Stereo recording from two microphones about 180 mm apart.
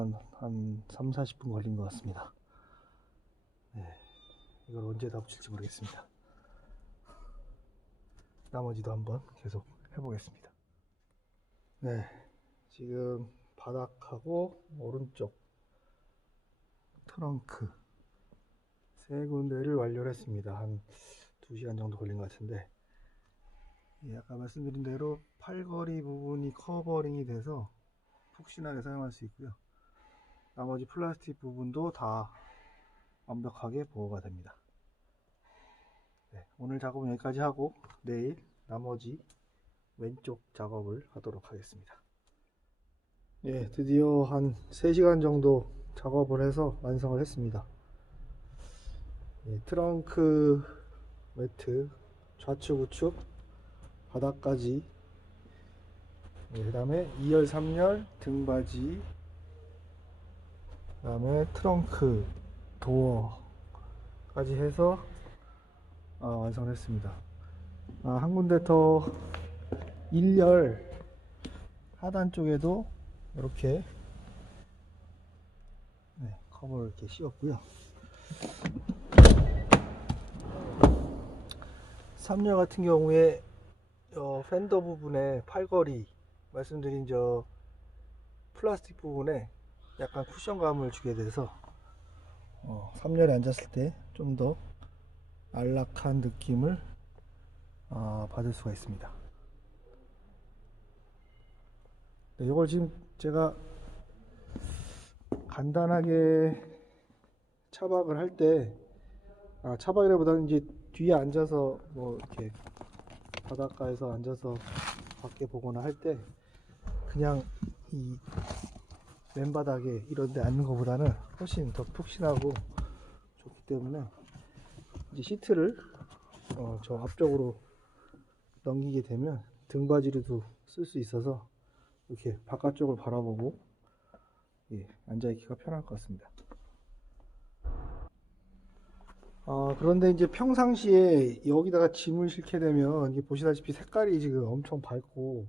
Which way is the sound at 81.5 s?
20° right (ahead or behind).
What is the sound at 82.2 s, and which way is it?
Speech, 20° right (ahead or behind).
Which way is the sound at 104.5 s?
15° right (ahead or behind).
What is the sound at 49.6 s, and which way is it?
Speech, 10° right (ahead or behind).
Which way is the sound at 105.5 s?
5° left (ahead or behind).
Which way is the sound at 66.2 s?
5° right (ahead or behind).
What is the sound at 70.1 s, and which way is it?
Speech, 20° right (ahead or behind).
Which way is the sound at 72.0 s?
5° left (ahead or behind).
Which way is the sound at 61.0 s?
25° right (ahead or behind).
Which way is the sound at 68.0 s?
5° right (ahead or behind).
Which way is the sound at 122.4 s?
20° right (ahead or behind).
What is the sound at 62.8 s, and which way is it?
Speech, 10° right (ahead or behind).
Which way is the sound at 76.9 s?
30° right (ahead or behind).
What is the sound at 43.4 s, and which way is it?
Speech, 5° right (ahead or behind).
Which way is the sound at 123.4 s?
15° right (ahead or behind).